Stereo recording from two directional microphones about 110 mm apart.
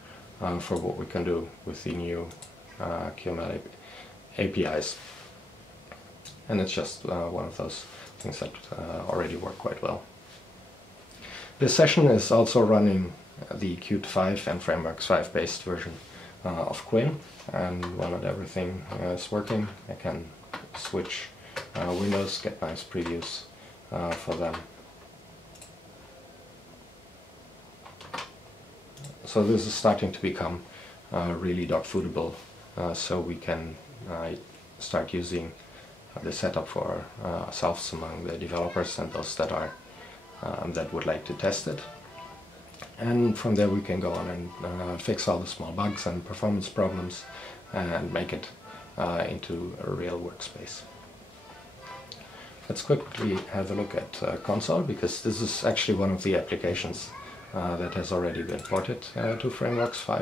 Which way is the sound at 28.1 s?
Centre (ahead or behind).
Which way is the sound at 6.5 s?
10° left (ahead or behind).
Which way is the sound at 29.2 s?
10° left (ahead or behind).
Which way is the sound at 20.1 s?
5° left (ahead or behind).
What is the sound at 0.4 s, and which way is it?
Speech, 10° left (ahead or behind).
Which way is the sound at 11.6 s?
10° left (ahead or behind).